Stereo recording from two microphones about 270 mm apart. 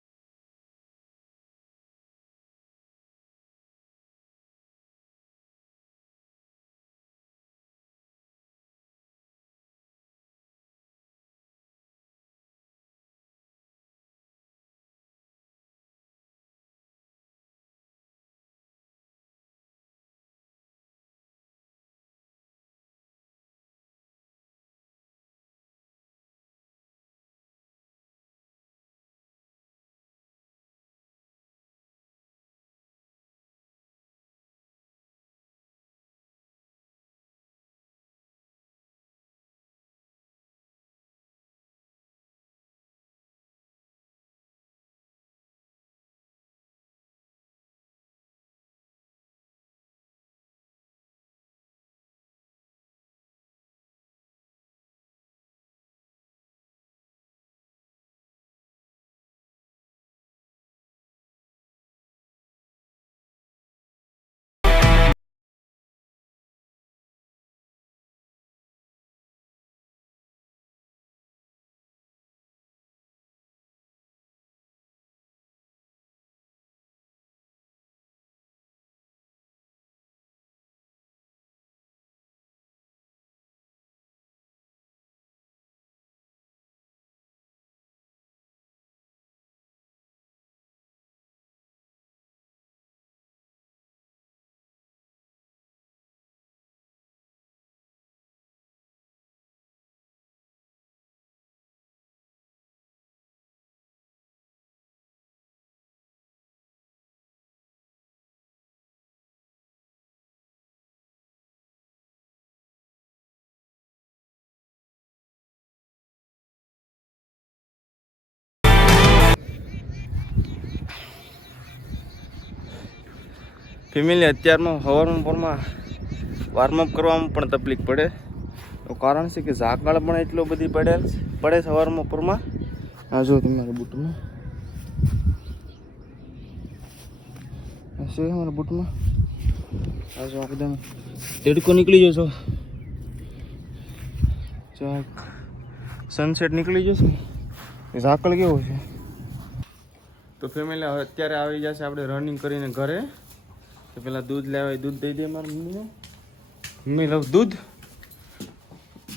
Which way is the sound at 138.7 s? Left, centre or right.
Centre.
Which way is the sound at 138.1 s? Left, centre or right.
Centre.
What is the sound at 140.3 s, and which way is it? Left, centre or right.
Speech, centre.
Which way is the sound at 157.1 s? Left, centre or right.
Centre.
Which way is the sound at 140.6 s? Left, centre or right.
Centre.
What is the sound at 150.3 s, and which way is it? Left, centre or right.
Speech, centre.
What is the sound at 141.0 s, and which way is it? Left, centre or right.
Speech, centre.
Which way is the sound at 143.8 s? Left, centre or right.
Centre.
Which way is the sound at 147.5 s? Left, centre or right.
Centre.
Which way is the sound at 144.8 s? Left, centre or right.
Centre.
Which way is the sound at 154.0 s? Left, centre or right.
Centre.